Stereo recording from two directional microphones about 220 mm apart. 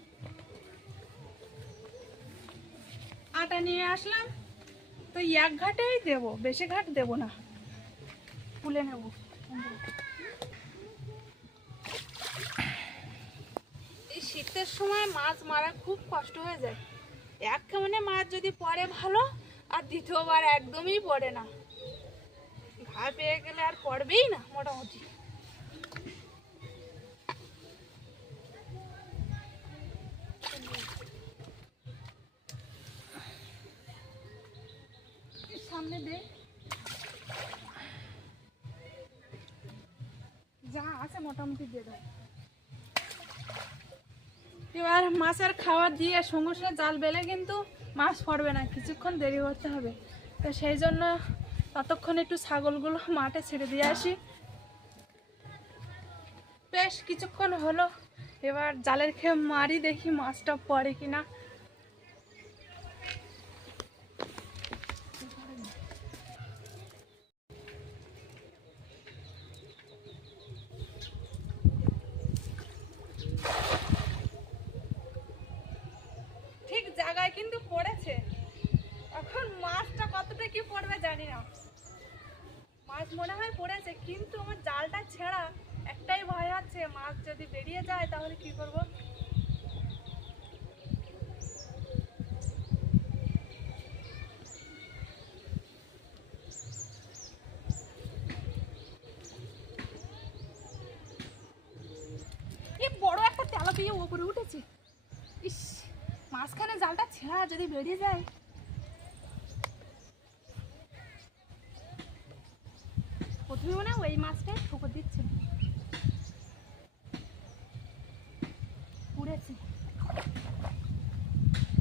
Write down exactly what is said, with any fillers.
আটা নিয়ে আসলাম, তো এক ঘাটেই দেবো, বেশি ঘাট দেবো না, তুলে নেব। এই শীতের সময় মাছ মারা খুব কষ্ট হয়ে যায়। এক মানে মাছ যদি পড়ে ভালো, আর দ্বিতীয়বার একদমই পড়ে না। ঘা পেয়ে গেলে আর পড়বেই না মোটামুটি। সামনে দে, যা আছে মোটামুটি দিয়ে দাও। এবার মাছের খাবার দিয়ে সঙ্গে সঙ্গে জাল বেলে কিন্তু মাছ পড়বে না, কিছুক্ষণ দেরি করতে হবে। তো সেই জন্য ততক্ষণ একটু ছাগলগুলো মাঠে ছেড়ে দিয়ে আসি। বেশ কিছুক্ষণ হলো, এবার জালের খেয়ে মারি, দেখি মাছটা পড়ে কিনা। ঠিক জায়গায় কিন্তু পড়েছে, এখন মাছটা কতটা কি পড়বে জানি না। মাছ মনে হয় পড়েছে, কিন্তু আমার জালটা ছেঁড়া, একটাই ভয় হচ্ছে মাছ যদি বেরিয়ে যায় তাহলে কি করব। এই বড় একটা তেলাপিয়া উপরে উঠেছে। ইস, মাঝখানে জালটা ছেঁড়া, যদি বেরিয়ে যায়। প্রথমে মনে হয় ওই মাছটাই ঠোকর দিচ্ছে, পুড়েছে।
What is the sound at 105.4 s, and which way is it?
A woman's voice, 15° left (ahead or behind).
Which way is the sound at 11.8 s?
Centre (ahead or behind).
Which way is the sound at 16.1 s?
5° left (ahead or behind).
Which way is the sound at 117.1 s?
50° right (ahead or behind).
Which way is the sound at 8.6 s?
Centre (ahead or behind).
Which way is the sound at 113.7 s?
5° left (ahead or behind).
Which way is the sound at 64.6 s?
Centre (ahead or behind).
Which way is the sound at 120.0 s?
5° right (ahead or behind).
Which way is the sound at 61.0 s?
Centre (ahead or behind).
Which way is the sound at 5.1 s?
10° left (ahead or behind).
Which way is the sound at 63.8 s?
15° left (ahead or behind).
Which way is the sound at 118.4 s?
50° right (ahead or behind).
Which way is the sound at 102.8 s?
10° left (ahead or behind).